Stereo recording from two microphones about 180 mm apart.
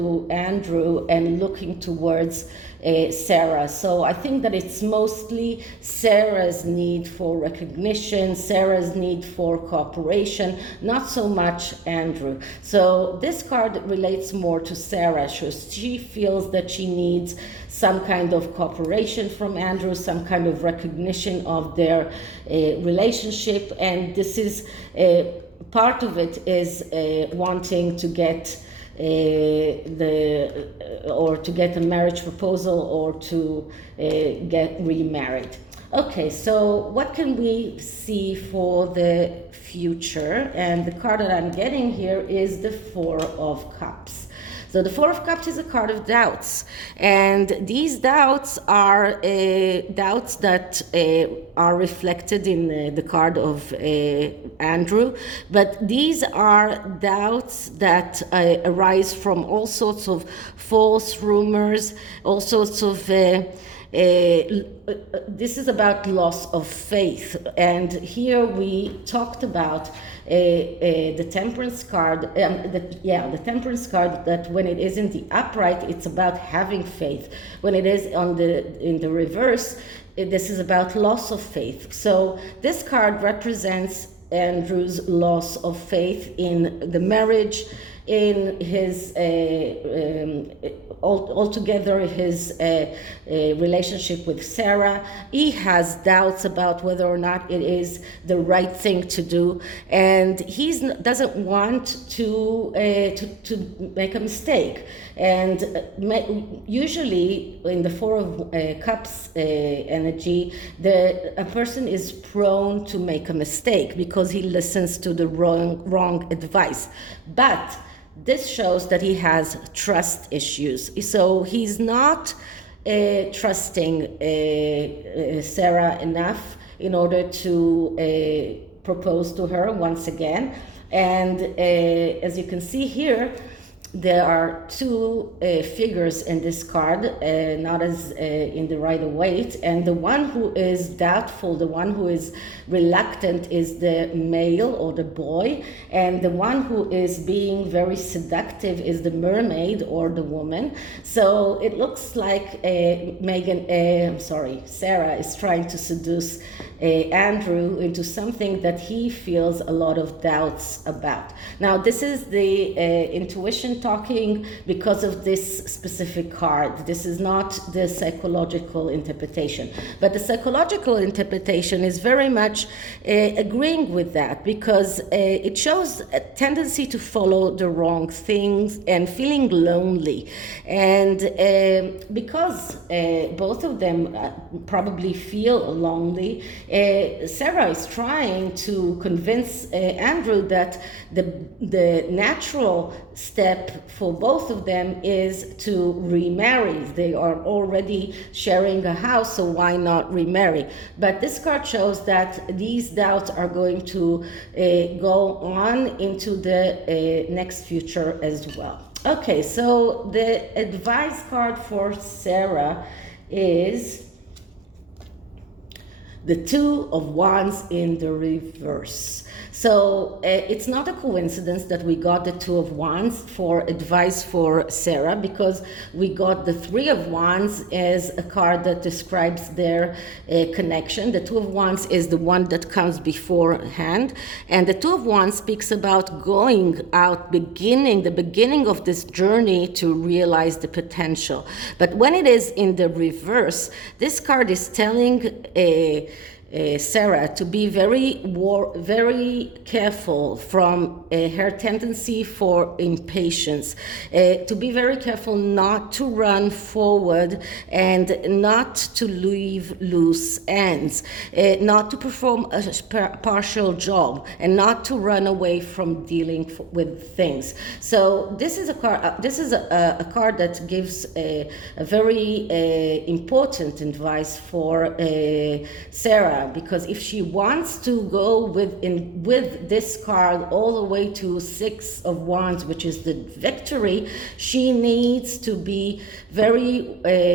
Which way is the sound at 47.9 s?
50° right (ahead or behind).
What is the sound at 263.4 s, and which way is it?
A woman's voice, 45° right (ahead or behind).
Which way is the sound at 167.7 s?
45° right (ahead or behind).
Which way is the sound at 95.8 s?
45° right (ahead or behind).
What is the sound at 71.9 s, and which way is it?
A woman's voice, 45° right (ahead or behind).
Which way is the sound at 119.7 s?
45° right (ahead or behind).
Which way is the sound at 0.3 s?
40° right (ahead or behind).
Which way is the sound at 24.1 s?
35° right (ahead or behind).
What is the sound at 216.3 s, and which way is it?
A woman's voice, 45° right (ahead or behind).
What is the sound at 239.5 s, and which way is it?
A woman's voice, 55° right (ahead or behind).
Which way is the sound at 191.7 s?
45° right (ahead or behind).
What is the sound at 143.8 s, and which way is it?
A woman's voice, 45° right (ahead or behind).